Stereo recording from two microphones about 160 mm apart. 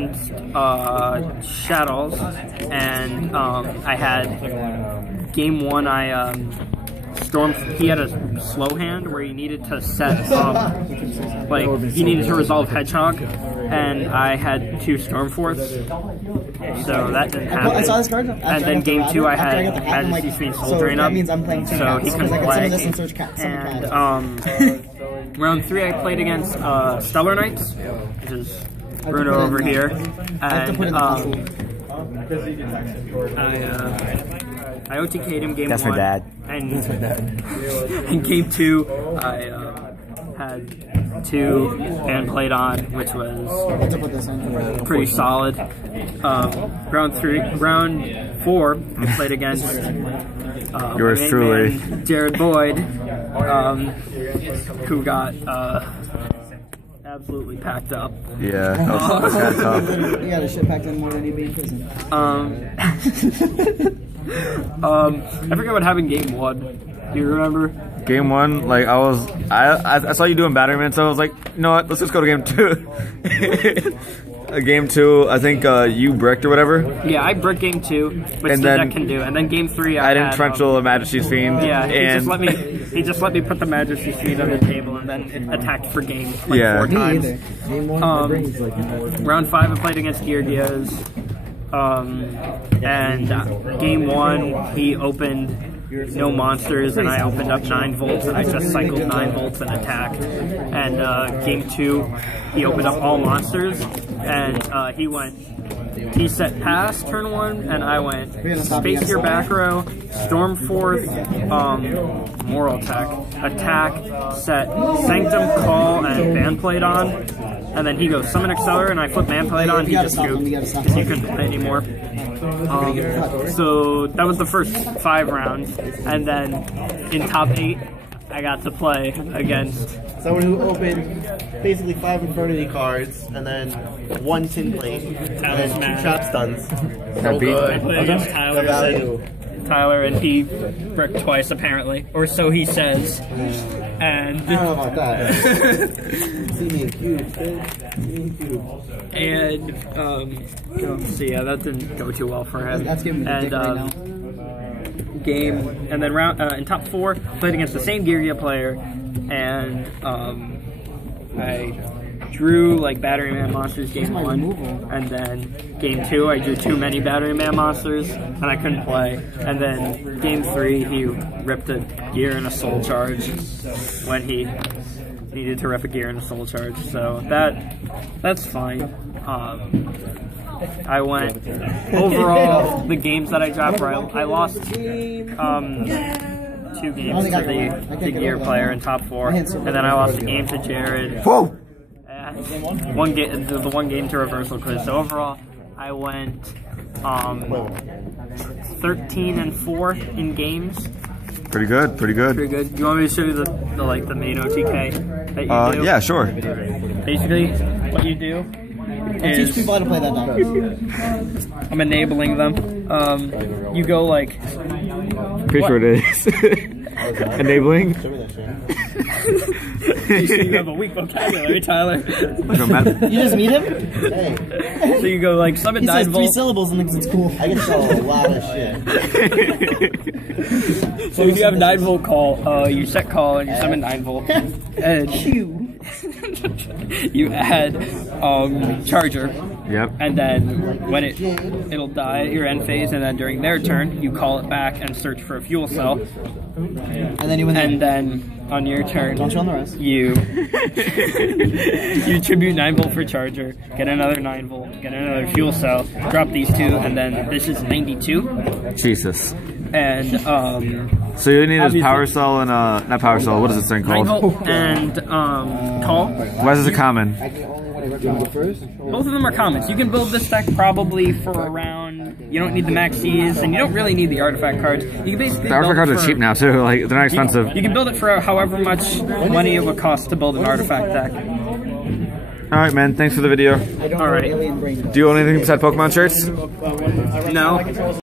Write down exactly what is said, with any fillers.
uh, Shadows, and um, I had game one. I um, Storm. He had a slow hand where he needed to set um, like he needed to resolve Hedgehog, and I had two Stormforce, so that didn't happen. I saw this card. And then game two, I had Majesty Suite Soul Drain up, so he couldn't play. And um, round three, I played against uh, Stellar Knights, which is Bruno over here, and um, I, uh, I O T K'd him game That's one, dad. and in game two, I uh, had two and played on, which was pretty solid. Um, round three, round four, I played against uh, yours truly, man, Jared Boyd, um, who got. Uh, Absolutely packed up. Yeah, that was, that was kind of tough. You got a shit packed in more than you'd be in prison. Um, um, I forget what happened game one. Do you remember? Game one, like I was, I I saw you doing Batterman, so I was like, you know what? Let's just go to game two. Game two, I think uh, you bricked or whatever. Yeah, I bricked game two, which the deck can do, and then game three, I, I didn't trenchel um, a Majesty's Fiend. Yeah, he and just let me. He just let me put the Majesty's Fiend on the table, and then it attacked for game like yeah. four times. Game one, um, brings, like, round five, I played against Gear Diaz, um, and uh, game one, he opened no monsters, and I opened up nine volts, and I just cycled nine volts and attacked. And uh, game two, he opened up all monsters, and uh, he went, he set pass turn one, and I went Space Gear back row, Stormforce, um, Moral Tech, attack, set Sanctum, Call, and Bandplate on, and then he goes Summon Accelerator, and I flip Bandplate on, he just scooped, because he couldn't play anymore. Um, so that was the first five rounds, and then in top eight, I got to play against someone who opened basically five Infernity cards, and then one Tin Plate, and then two Trap Stuns. So good. I played against Tyler, and, Tyler, and he bricked twice apparently, or so he says. And I don't know about that. See me in cube. See me in cube. And um, so yeah, that didn't go too well for him. That's giving me and um, right now. Game, and then round uh, in top four, played against the same Gear player, and um, I drew like Battery Man monsters game one, and then game two I drew too many Battery Man monsters, and I couldn't play. And then game three he ripped a Gear and a Soul Charge when he needed to rip a Gear and a Soul Charge, so that that's fine. Um, I went overall the games that I dropped where I, I lost um, two games to the, the Gear player in top four, and then I lost a game to Jared. Whoa! And one game, the one game to Reversal Quiz. So overall, I went um, thirteen and four in games. Pretty good, pretty good. Pretty good. Do you want me to show you the, the like the main O T K that you uh, do? Yeah, sure. Basically, what you do. Is, teach people how to play that now. I'm enabling them. Um, you go like. Pretty sure it is. Enabling. You see, you have a weak vocabulary, Tyler. You just meet him? Hey. So you go like summon nine volts. He says three syllables and thinks it's cool. I can tell a lot of shit. So if you have nine volt call, uh, you set call and you summon nine volt. And you add um, charger. Yep. And then when it it'll die at your end phase, and then during their turn you call it back and search for a fuel cell. And then you win. And then on your turn, don't you on the rest. You you tribute nine volt for charger, get another nine volt, get another fuel cell, drop these two, and then this is ninety-two. Jesus. And um. So you need a power cell and a not power cell. What is this thing called? nine volt and um call. Why is this a common? Both of them are commons. You can build this deck probably for around. You don't need the Maxis, and you don't really need the artifact cards. You can basically. The artifact cards are cheap now too. Like they're not expensive. You, you can build it for however much money it would cost to build an artifact deck. All right, man. Thanks for the video. All right. Do you own anything besides Pokemon shirts? No.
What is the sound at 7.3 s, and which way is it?
Speech, 5° left (ahead or behind).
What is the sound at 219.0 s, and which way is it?
Speech, 10° left (ahead or behind).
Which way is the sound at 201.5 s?
10° left (ahead or behind).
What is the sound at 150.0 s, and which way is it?
Speech, 90° left.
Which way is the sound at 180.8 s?
5° left (ahead or behind).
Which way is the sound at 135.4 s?
65° left (ahead or behind).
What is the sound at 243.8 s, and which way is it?
Speech, 5° left (ahead or behind).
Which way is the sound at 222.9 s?
35° right (ahead or behind).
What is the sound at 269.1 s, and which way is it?
Speech, 30° left (ahead or behind).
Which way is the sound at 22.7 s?
55° right (ahead or behind).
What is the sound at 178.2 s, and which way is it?
Speech, 5° left (ahead or behind).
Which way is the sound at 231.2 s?
30° left (ahead or behind).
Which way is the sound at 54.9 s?
10° left (ahead or behind).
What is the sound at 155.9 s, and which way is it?
A man's voice, 5° left (ahead or behind).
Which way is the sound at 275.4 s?
10° left (ahead or behind).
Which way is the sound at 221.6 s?
35° left (ahead or behind).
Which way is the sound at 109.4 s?
15° left (ahead or behind).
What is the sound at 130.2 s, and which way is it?
A man's voice, 70° right (ahead or behind).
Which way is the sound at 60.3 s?
45° right (ahead or behind).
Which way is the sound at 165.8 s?
10° left (ahead or behind).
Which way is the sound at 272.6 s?
5° left (ahead or behind).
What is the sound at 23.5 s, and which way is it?
Speech, 5° left (ahead or behind).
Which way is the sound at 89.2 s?
5° left (ahead or behind).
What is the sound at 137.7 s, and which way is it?
A man's voice, 60° left (ahead or behind).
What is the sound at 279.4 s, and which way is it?
Speech, 15° left (ahead or behind).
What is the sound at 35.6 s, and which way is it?
Speech, 20° left (ahead or behind).